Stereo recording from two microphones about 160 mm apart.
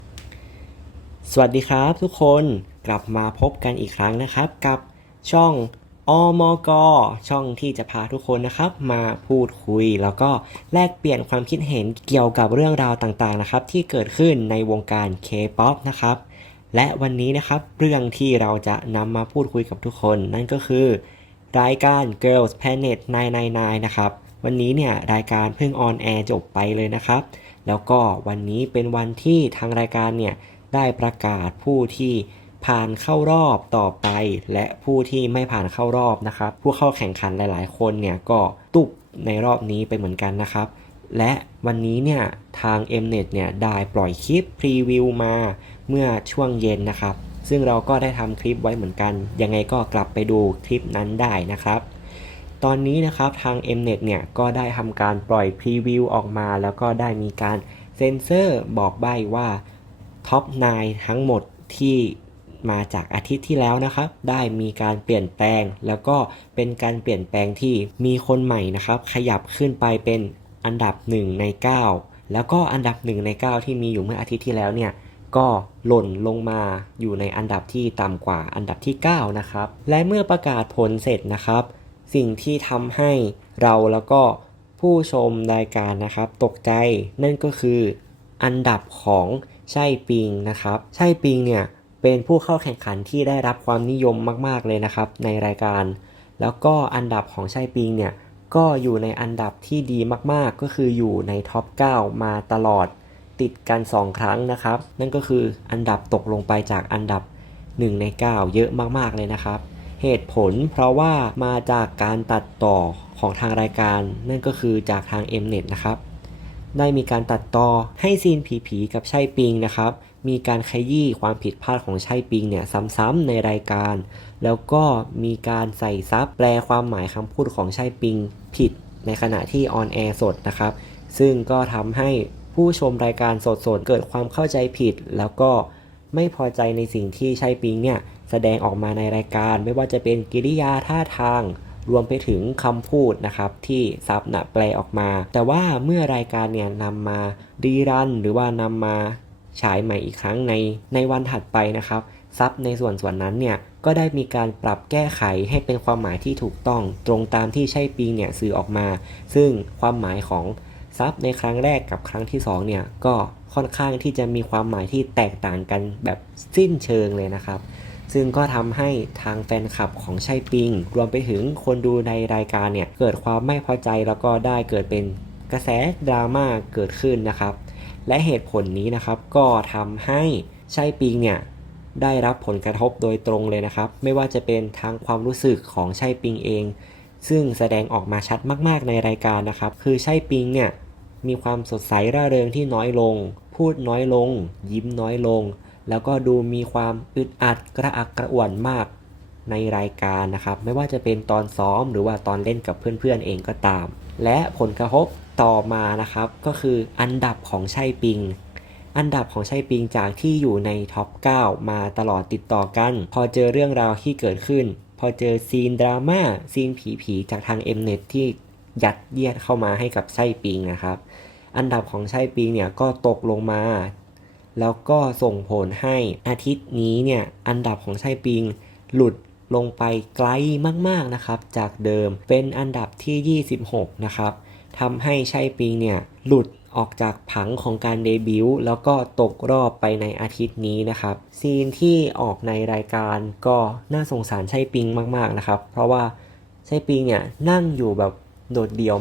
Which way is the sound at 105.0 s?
30° left (ahead or behind).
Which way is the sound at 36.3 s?
20° left (ahead or behind).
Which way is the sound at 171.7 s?
30° left (ahead or behind).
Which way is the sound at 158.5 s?
35° left (ahead or behind).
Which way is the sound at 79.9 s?
35° left (ahead or behind).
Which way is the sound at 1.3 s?
35° left (ahead or behind).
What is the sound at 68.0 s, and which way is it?
Speech, 40° left (ahead or behind).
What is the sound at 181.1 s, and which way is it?
Speech, 35° left (ahead or behind).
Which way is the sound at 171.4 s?
15° left (ahead or behind).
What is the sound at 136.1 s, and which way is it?
Speech, 25° left (ahead or behind).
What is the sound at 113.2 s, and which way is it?
Speech, 35° left (ahead or behind).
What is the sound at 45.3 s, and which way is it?
Speech, 40° left (ahead or behind).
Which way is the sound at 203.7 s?
35° left (ahead or behind).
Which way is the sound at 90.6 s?
30° left (ahead or behind).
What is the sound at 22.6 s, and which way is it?
Speech, 40° left (ahead or behind).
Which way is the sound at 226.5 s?
35° left (ahead or behind).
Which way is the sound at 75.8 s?
30° left (ahead or behind).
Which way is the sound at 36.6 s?
35° left (ahead or behind).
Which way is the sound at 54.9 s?
20° left (ahead or behind).